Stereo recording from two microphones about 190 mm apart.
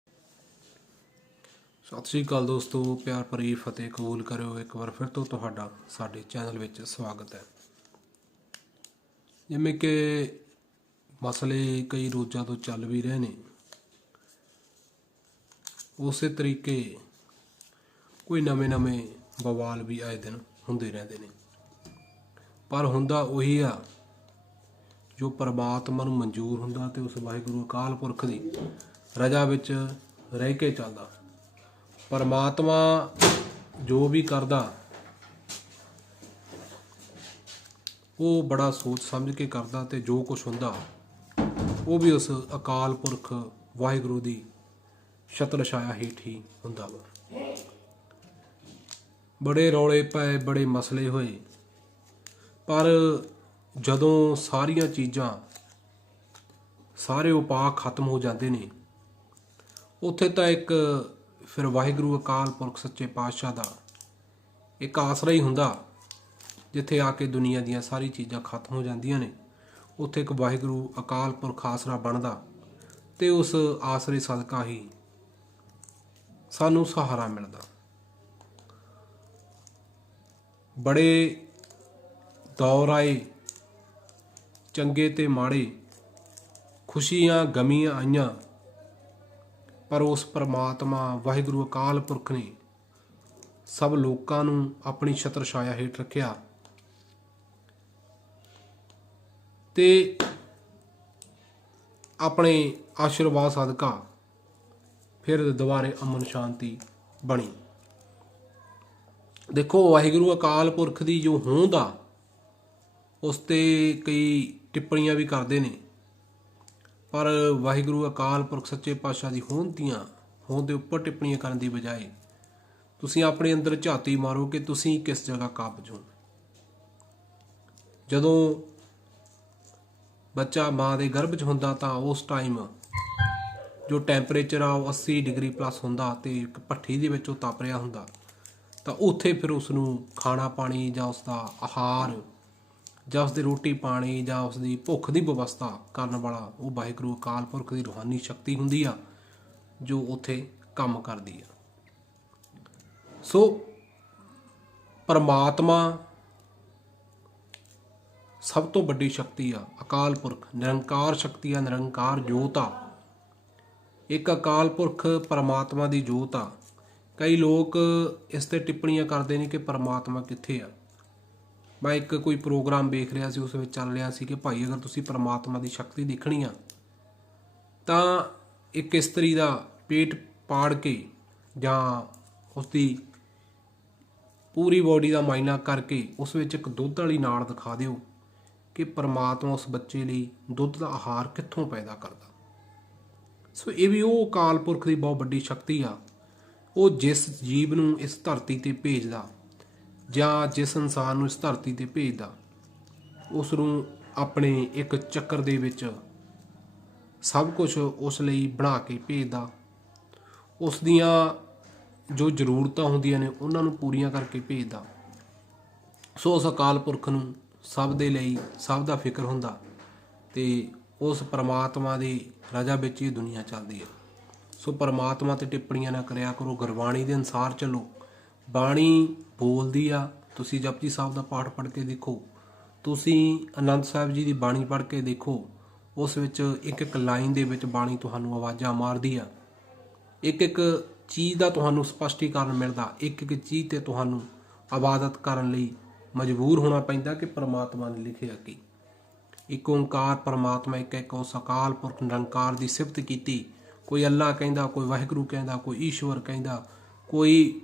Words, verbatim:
ਸਤਿ ਸ਼੍ਰੀ ਅਕਾਲ ਦੋਸਤੋ, ਪਿਆਰ ਭਰੀ ਫਤਿਹ ਕਬੂਲ ਕਰਿਓ। ਇੱਕ ਵਾਰ ਫਿਰ ਤੋਂ ਤੁਹਾਡਾ ਸਾਡੇ ਚੈਨਲ ਵਿੱਚ ਸਵਾਗਤ ਹੈ। ਜਿਵੇਂ ਕਿ ਮਸਲੇ ਕਈ ਰੋਜ਼ਾਂ ਤੋਂ ਚੱਲ ਵੀ ਰਹੇ ਨੇ, ਉਸੇ ਤਰੀਕੇ ਕੋਈ ਨਵੇਂ ਨਵੇਂ ਬਵਾਲ ਵੀ ਆਏ ਦਿਨ ਹੁੰਦੇ ਰਹਿੰਦੇ ਨੇ, ਪਰ ਹੁੰਦਾ ਉਹੀ ਆ ਜੋ ਪਰਮਾਤਮਾ ਨੂੰ ਮਨਜ਼ੂਰ ਹੁੰਦਾ ਅਤੇ ਉਸ ਵਾਹਿਗੁਰੂ ਅਕਾਲ ਪੁਰਖ ਦੀ ਰਜ਼ਾ ਵਿੱਚ ਰਹਿ ਕੇ ਚੱਲਦਾ। ਪਰਮਾਤਮਾ ਜੋ ਵੀ ਕਰਦਾ ਉਹ ਬੜਾ ਸੋਚ ਸਮਝ ਕੇ ਕਰਦਾ, ਅਤੇ ਜੋ ਕੁਛ ਹੁੰਦਾ ਉਹ ਵੀ ਉਸ ਅਕਾਲ ਪੁਰਖ ਵਾਹਿਗੁਰੂ ਦੀ ਛਤਰ ਛਾਇਆ ਹੇਠ ਹੀ ਹੁੰਦਾ ਵਾ। ਬੜੇ ਰੌਲੇ ਪਏ, ਬੜੇ ਮਸਲੇ ਹੋਏ, ਪਰ ਜਦੋਂ ਸਾਰੀਆਂ ਚੀਜ਼ਾਂ ਸਾਰੇ ਉਪਾਅ ਖਤਮ ਹੋ ਜਾਂਦੇ ਨੇ, ਉੱਥੇ ਤਾਂ ਇੱਕ ਫਿਰ ਵਾਹਿਗੁਰੂ ਅਕਾਲ ਪੁਰਖ ਸੱਚੇ ਪਾਤਸ਼ਾਹ ਦਾ ਇੱਕ ਆਸਰਾ ਹੀ ਹੁੰਦਾ। ਜਿੱਥੇ ਆ ਕੇ ਦੁਨੀਆ ਦੀਆਂ ਸਾਰੀ ਚੀਜ਼ਾਂ ਖਤਮ ਹੋ ਜਾਂਦੀਆਂ ਨੇ, ਉੱਥੇ ਇੱਕ ਵਾਹਿਗੁਰੂ ਅਕਾਲ ਪੁਰਖ ਆਸਰਾ ਬਣਦਾ, ਅਤੇ ਉਸ ਆਸਰੇ ਸਦਕਾ ਹੀ ਸਾਨੂੰ ਸਹਾਰਾ ਮਿਲਦਾ। ਬੜੇ ਦੌਰ ਆਏ, ਚੰਗੇ ਅਤੇ ਮਾੜੇ, ਖੁਸ਼ੀਆਂ ਗਮੀਆਂ ਆਈਆਂ, ਪਰ ਉਸ ਪਰਮਾਤਮਾ ਵਾਹਿਗੁਰੂ ਅਕਾਲ ਪੁਰਖ ਨੇ ਸਭ ਲੋਕਾਂ ਨੂੰ ਆਪਣੀ ਛਤਰ ਛਾਇਆ ਹੇਠ ਰੱਖਿਆ, ਅਤੇ ਆਪਣੇ ਆਸ਼ੀਰਵਾਦ ਸਦਕਾ ਫਿਰ ਦੁਬਾਰੇ ਅਮਨ ਸ਼ਾਂਤੀ ਬਣੀ। ਦੇਖੋ, ਵਾਹਿਗੁਰੂ ਅਕਾਲ ਪੁਰਖ ਦੀ ਜੋ ਹੋਂਦ ਆ, ਉਸ 'ਤੇ ਕਈ ਟਿੱਪਣੀਆਂ ਵੀ ਕਰਦੇ ਨੇ, ਪਰ ਵਾਹਿਗੁਰੂ ਅਕਾਲ ਪੁਰਖ ਸੱਚੇ ਪਾਤਸ਼ਾਹ ਦੀ ਹੋਂਦ ਦੀਆਂ ਹੋਂਦ ਦੇ ਉੱਪਰ ਟਿੱਪਣੀਆਂ ਕਰਨ ਦੀ ਬਜਾਏ ਤੁਸੀਂ ਆਪਣੇ ਅੰਦਰ ਝਾਤੀ ਮਾਰੋ ਕਿ ਤੁਸੀਂ ਕਿਸ ਜਗ੍ਹਾ ਕਾਬਜ ਹੋ। ਜਦੋਂ ਬੱਚਾ ਮਾਂ ਦੇ ਗਰਭ 'ਚ ਹੁੰਦਾ ਤਾਂ ਉਸ ਟਾਈਮ ਜੋ ਟੈਂਪਰੇਚਰ ਆ ਉਹ ਅੱਸੀ ਡਿਗਰੀ ਪਲੱਸ ਹੁੰਦਾ, ਅਤੇ ਇੱਕ ਭੱਠੀ ਦੇ ਵਿੱਚ ਉਹ ਤਪ ਰਿਹਾ ਹੁੰਦਾ, ਤਾਂ ਉੱਥੇ ਫਿਰ ਉਸ ਨੂੰ ਖਾਣਾ ਪਾਣੀ ਜਾਂ ਉਸ ਦਾ ਆਹਾਰ ਜਾਂ ਉਸਦੀ ਰੋਟੀ ਪਾਣੀ ਜਾਂ ਉਸਦੀ ਭੁੱਖ ਦੀ ਵਿਵਸਥਾ ਕਰਨ ਵਾਲਾ ਉਹ ਵਾਹਿਗੁਰੂ ਅਕਾਲ ਪੁਰਖ ਦੀ ਰੂਹਾਨੀ ਸ਼ਕਤੀ ਹੁੰਦੀ ਆ, ਜੋ ਉੱਥੇ ਕੰਮ ਕਰਦੀ ਆ। ਸੋ ਪਰਮਾਤਮਾ ਸਭ ਤੋਂ ਵੱਡੀ ਸ਼ਕਤੀ ਆ, ਅਕਾਲ ਪੁਰਖ ਨਿਰੰਕਾਰ ਸ਼ਕਤੀ ਆ, ਨਿਰੰਕਾਰ ਜੋਤ ਆ। ਇੱਕ ਅਕਾਲ ਪੁਰਖ ਪਰਮਾਤਮਾ ਦੀ ਜੋਤ ਆ। ਕਈ ਲੋਕ ਇਸ 'ਤੇ ਟਿੱਪਣੀਆਂ ਕਰਦੇ ਨੇ ਕਿ ਪਰਮਾਤਮਾ ਕਿੱਥੇ ਆ। ਮੈਂ ਇੱਕ ਕੋਈ ਪ੍ਰੋਗਰਾਮ ਵੇਖ ਰਿਹਾ ਸੀ, ਉਸ ਵਿੱਚ ਚੱਲ ਰਿਹਾ ਸੀ ਕਿ ਭਾਈ ਅਗਰ ਤੁਸੀਂ ਪਰਮਾਤਮਾ ਦੀ ਸ਼ਕਤੀ ਦੇਖਣੀ ਆ ਤਾਂ ਇੱਕ ਇਸਤਰੀ ਦਾ ਪੇਟ ਪਾੜ ਕੇ ਜਾਂ ਉਸਦੀ ਪੂਰੀ ਬੋਡੀ ਦਾ ਮਾਇਨਾ ਕਰਕੇ ਉਸ ਵਿੱਚ ਇੱਕ ਦੁੱਧ ਵਾਲੀ ਨਾੜ ਦਿਖਾ ਦਿਓ ਕਿ ਪਰਮਾਤਮਾ ਉਸ ਬੱਚੇ ਲਈ ਦੁੱਧ ਦਾ ਆਹਾਰ ਕਿੱਥੋਂ ਪੈਦਾ ਕਰਦਾ। ਸੋ ਇਹ ਵੀ ਉਹ ਅਕਾਲ ਪੁਰਖ ਦੀ ਬਹੁਤ ਵੱਡੀ ਸ਼ਕਤੀ ਆ। ਉਹ ਜਿਸ ਜੀਵ ਨੂੰ ਇਸ ਧਰਤੀ 'ਤੇ ਭੇਜਦਾ ਜਾਂ ਜਿਸ ਇਨਸਾਨ ਨੂੰ ਇਸ ਧਰਤੀ 'ਤੇ ਭੇਜਦਾ, ਉਸ ਨੂੰ ਆਪਣੇ ਇੱਕ ਚੱਕਰ ਦੇ ਵਿੱਚ ਸਭ ਕੁਛ ਉਸ ਲਈ ਬਣਾ ਕੇ ਭੇਜਦਾ। ਉਸ ਦੀਆਂ ਜੋ ਜ਼ਰੂਰਤਾਂ ਹੁੰਦੀਆਂ ਨੇ ਉਹਨਾਂ ਨੂੰ ਪੂਰੀਆਂ ਕਰਕੇ ਭੇਜਦਾ। ਸੋ ਉਸ ਅਕਾਲ ਪੁਰਖ ਨੂੰ ਸਭ ਦੇ ਲਈ ਸਭ ਦਾ ਫਿਕਰ ਹੁੰਦਾ, ਅਤੇ ਉਸ ਪਰਮਾਤਮਾ ਦੀ ਰਜ਼ਾ ਵਿੱਚ ਇਹ ਦੁਨੀਆ ਚੱਲਦੀ ਹੈ। ਸੋ ਪਰਮਾਤਮਾ 'ਤੇ ਟਿੱਪਣੀਆਂ ਨਾ ਕਰਿਆ ਕਰੋ, ਗੁਰਬਾਣੀ ਦੇ ਅਨੁਸਾਰ ਚੱਲੋ। ਬਾਣੀ ਬੋਲਦੀ ਆ, ਤੁਸੀਂ ਜਪਜੀ ਸਾਹਿਬ ਦਾ ਪਾਠ ਪੜ੍ਹ ਕੇ ਦੇਖੋ, ਤੁਸੀਂ ਆਨੰਦ ਸਾਹਿਬ ਜੀ ਦੀ ਬਾਣੀ ਪੜ੍ਹ ਕੇ ਦੇਖੋ, ਉਸ ਵਿੱਚ ਇੱਕ ਇੱਕ ਲਾਈਨ ਦੇ ਵਿੱਚ ਬਾਣੀ ਤੁਹਾਨੂੰ ਆਵਾਜ਼ਾਂ ਮਾਰਦੀ ਆ। ਇੱਕ ਇੱਕ ਚੀਜ਼ ਦਾ ਤੁਹਾਨੂੰ ਸਪਸ਼ਟੀਕਰਨ ਮਿਲਦਾ, ਇੱਕ ਇੱਕ ਚੀਜ਼ 'ਤੇ ਤੁਹਾਨੂੰ ਇਬਾਦਤ ਕਰਨ ਲਈ ਮਜਬੂਰ ਹੋਣਾ ਪੈਂਦਾ ਕਿ ਪਰਮਾਤਮਾ ਨੇ ਲਿਖਿਆ ਕੀ। ਇੱਕ ਓਂਕਾਰ ਪਰਮਾਤਮਾ ਇੱਕ ਇੱਕ ਉਸ ਅਕਾਲ ਪੁਰਖ ਨਿਰੰਕਾਰ ਦੀ ਸਿਫਤ ਕੀਤੀ। ਕੋਈ ਅੱਲਾ ਕਹਿੰਦਾ, ਕੋਈ ਵਾਹਿਗੁਰੂ ਕਹਿੰਦਾ, ਕੋਈ ਈਸ਼ਵਰ ਕਹਿੰਦਾ, ਕੋਈ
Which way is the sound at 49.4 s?
5° right (ahead or behind).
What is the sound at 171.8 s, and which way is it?
Speech, centre (ahead or behind).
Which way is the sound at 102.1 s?
Centre (ahead or behind).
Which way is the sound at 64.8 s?
5° right (ahead or behind).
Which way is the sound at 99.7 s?
Centre (ahead or behind).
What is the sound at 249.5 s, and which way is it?
Speech, 5° right (ahead or behind).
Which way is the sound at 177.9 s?
Centre (ahead or behind).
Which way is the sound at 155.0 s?
Centre (ahead or behind).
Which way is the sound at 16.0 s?
Centre (ahead or behind).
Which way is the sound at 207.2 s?
5° right (ahead or behind).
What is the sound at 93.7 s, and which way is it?
Speech, centre (ahead or behind).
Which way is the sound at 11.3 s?
Centre (ahead or behind).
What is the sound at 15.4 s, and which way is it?
Camera, 15° left (ahead or behind).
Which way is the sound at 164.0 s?
5° right (ahead or behind).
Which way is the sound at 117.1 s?
Centre (ahead or behind).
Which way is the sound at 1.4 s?
Centre (ahead or behind).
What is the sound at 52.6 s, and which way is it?
A man's voice, 5° right (ahead or behind).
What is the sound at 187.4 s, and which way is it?
Speech, 5° right (ahead or behind).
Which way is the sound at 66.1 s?
10° left (ahead or behind).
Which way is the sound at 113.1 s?
5° right (ahead or behind).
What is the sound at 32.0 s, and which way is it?
Speech, centre (ahead or behind).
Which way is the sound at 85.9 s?
15° left (ahead or behind).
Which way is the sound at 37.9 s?
15° left (ahead or behind).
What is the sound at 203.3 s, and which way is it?
Speech, 5° right (ahead or behind).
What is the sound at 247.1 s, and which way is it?
Speech, 15° left (ahead or behind).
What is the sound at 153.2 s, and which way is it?
Speech, centre (ahead or behind).